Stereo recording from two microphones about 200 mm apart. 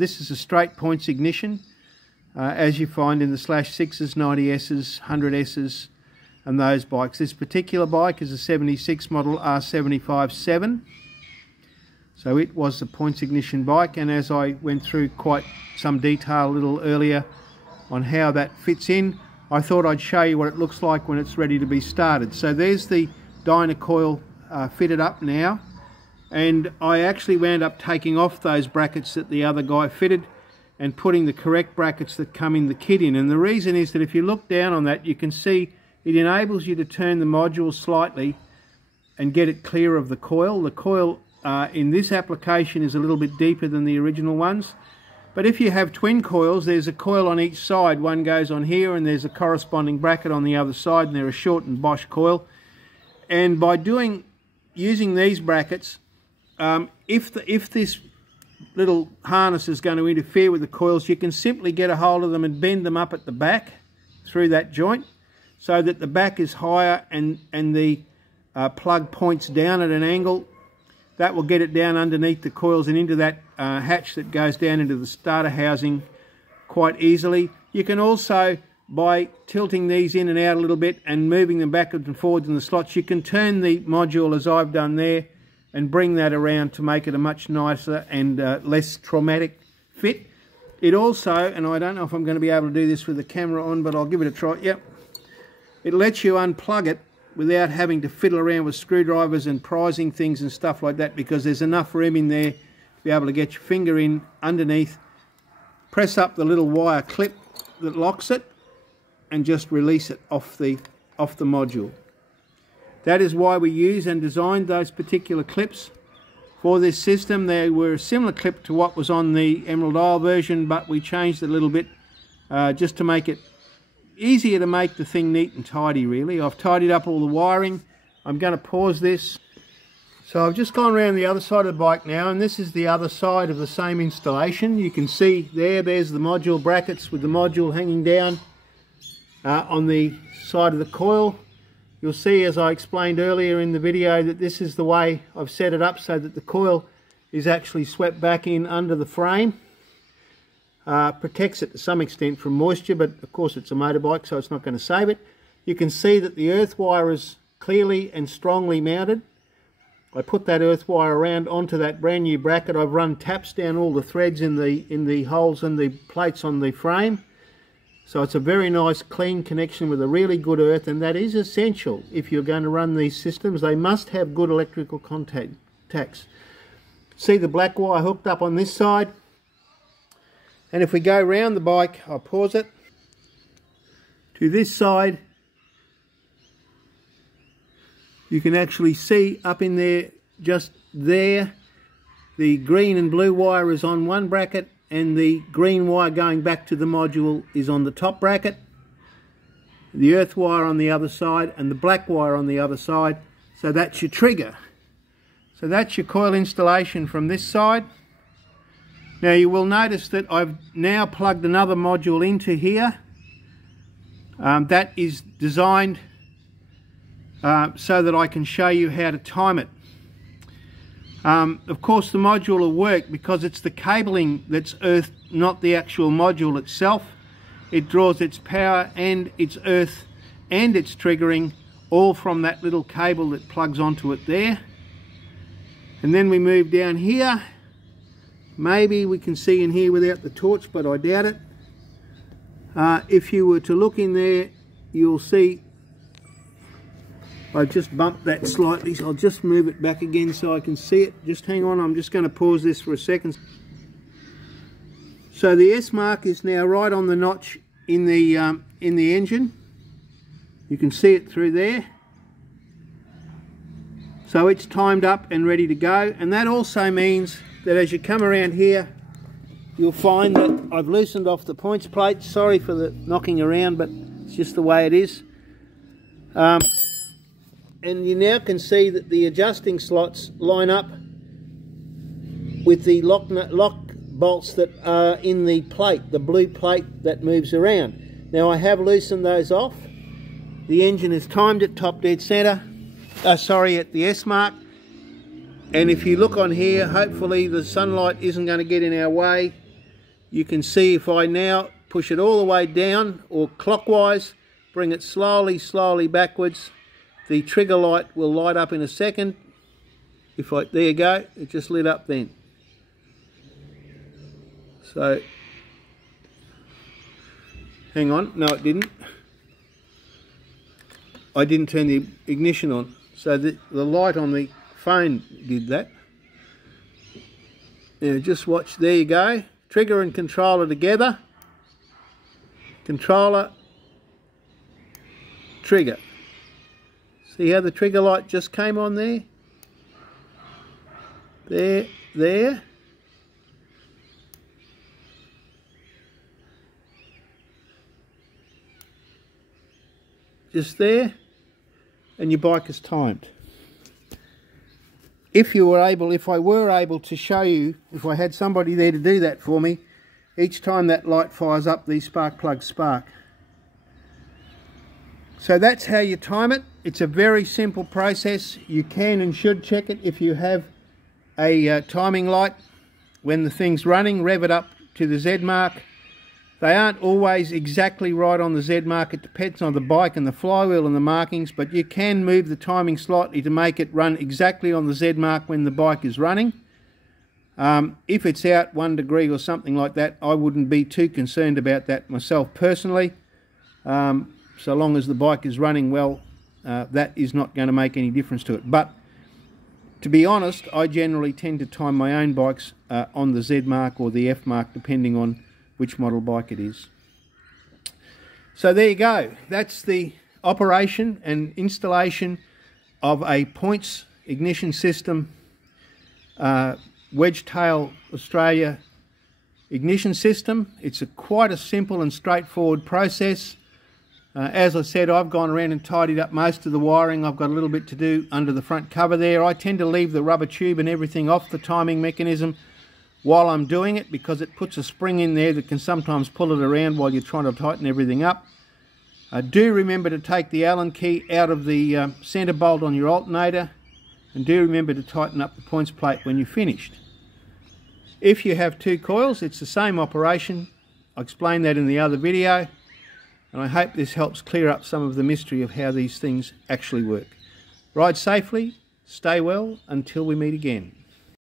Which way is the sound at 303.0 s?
25° right (ahead or behind).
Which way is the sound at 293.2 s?
30° left (ahead or behind).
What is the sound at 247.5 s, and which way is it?
Speech, 10° left (ahead or behind).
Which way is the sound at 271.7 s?
Centre (ahead or behind).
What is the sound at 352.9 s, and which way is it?
Speech, 35° left (ahead or behind).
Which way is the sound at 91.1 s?
10° right (ahead or behind).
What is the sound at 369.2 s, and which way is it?
A man's voice, 20° left (ahead or behind).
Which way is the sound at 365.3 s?
15° right (ahead or behind).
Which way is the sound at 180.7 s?
Centre (ahead or behind).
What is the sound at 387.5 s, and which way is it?
A man's voice, centre (ahead or behind).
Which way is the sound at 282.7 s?
20° right (ahead or behind).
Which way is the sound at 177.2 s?
Centre (ahead or behind).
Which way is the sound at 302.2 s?
30° right (ahead or behind).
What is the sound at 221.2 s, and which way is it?
Speech, 5° right (ahead or behind).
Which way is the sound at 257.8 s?
Centre (ahead or behind).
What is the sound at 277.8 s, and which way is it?
Speech, 20° right (ahead or behind).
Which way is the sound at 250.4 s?
50° left (ahead or behind).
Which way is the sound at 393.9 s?
10° left (ahead or behind).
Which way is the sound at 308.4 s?
5° right (ahead or behind).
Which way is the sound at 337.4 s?
5° right (ahead or behind).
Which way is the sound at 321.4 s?
5° right (ahead or behind).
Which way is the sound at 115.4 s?
5° right (ahead or behind).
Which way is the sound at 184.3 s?
10° right (ahead or behind).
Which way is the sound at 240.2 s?
20° left (ahead or behind).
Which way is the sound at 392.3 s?
5° right (ahead or behind).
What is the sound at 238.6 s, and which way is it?
Speech, 5° right (ahead or behind).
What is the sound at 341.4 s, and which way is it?
Speech, 5° right (ahead or behind).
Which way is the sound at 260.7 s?
5° right (ahead or behind).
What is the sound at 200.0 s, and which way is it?
Speech, 10° right (ahead or behind).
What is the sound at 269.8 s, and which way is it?
Speech, 40° right (ahead or behind).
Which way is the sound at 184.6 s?
10° right (ahead or behind).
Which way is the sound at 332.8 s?
5° right (ahead or behind).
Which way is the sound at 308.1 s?
25° right (ahead or behind).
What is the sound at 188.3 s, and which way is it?
Speech, 15° right (ahead or behind).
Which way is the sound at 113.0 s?
5° right (ahead or behind).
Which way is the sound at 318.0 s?
5° right (ahead or behind).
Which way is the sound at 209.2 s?
5° right (ahead or behind).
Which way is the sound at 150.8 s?
Centre (ahead or behind).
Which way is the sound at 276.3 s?
5° right (ahead or behind).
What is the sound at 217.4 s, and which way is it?
Speech, centre (ahead or behind).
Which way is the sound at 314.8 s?
5° right (ahead or behind).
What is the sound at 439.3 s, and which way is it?
Speech, centre (ahead or behind).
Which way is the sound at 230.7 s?
5° right (ahead or behind).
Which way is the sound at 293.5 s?
15° left (ahead or behind).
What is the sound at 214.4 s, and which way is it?
Speech, centre (ahead or behind).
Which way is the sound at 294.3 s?
Centre (ahead or behind).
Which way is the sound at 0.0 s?
Centre (ahead or behind).